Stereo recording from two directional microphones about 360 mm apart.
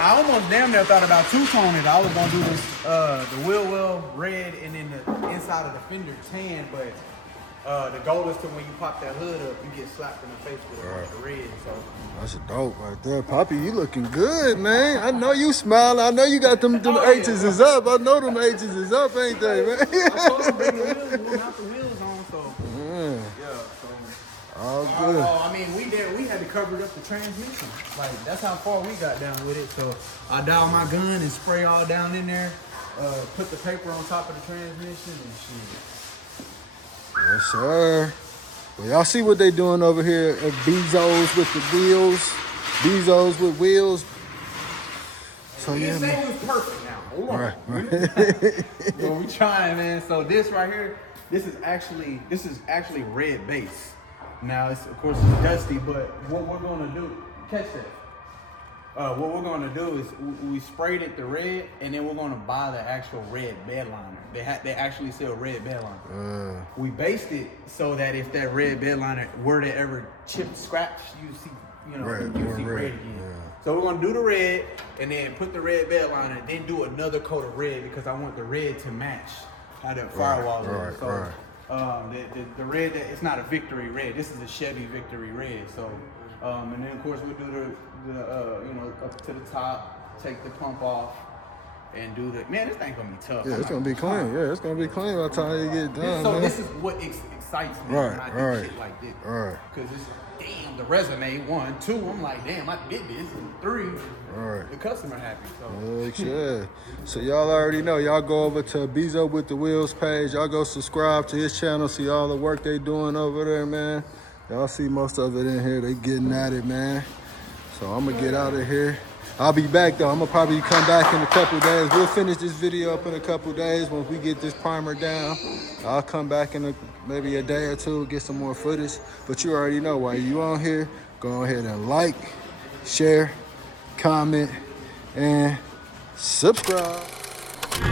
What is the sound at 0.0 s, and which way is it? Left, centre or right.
Speech, left.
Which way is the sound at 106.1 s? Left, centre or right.
Centre.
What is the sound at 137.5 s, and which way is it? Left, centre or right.
Vehicle, centre.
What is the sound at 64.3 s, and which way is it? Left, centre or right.
Speech, centre.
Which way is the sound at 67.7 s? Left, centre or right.
Left.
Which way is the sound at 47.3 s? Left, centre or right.
Centre.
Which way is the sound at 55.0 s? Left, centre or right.
Left.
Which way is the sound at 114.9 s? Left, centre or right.
Centre.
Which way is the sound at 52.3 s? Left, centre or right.
Left.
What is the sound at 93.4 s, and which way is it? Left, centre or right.
Speech, centre.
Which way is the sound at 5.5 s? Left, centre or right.
Centre.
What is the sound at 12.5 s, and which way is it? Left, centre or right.
Speech, centre.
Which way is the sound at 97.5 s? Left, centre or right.
Centre.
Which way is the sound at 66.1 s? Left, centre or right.
Centre.